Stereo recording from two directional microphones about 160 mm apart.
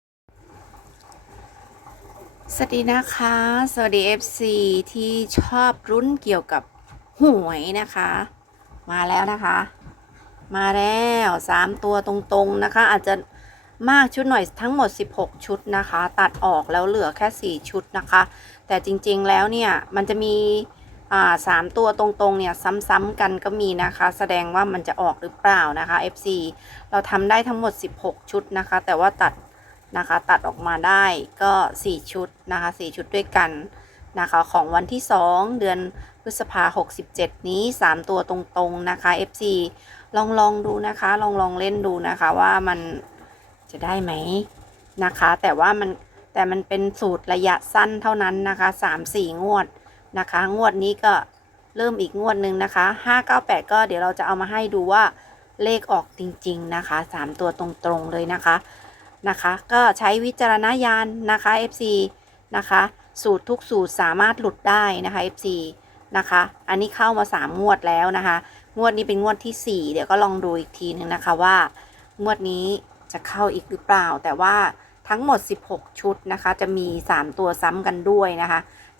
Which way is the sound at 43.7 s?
10° left (ahead or behind).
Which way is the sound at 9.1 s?
20° left (ahead or behind).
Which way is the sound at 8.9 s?
40° left (ahead or behind).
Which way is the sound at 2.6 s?
55° left (ahead or behind).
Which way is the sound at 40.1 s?
5° left (ahead or behind).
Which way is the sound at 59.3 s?
10° left (ahead or behind).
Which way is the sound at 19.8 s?
5° left (ahead or behind).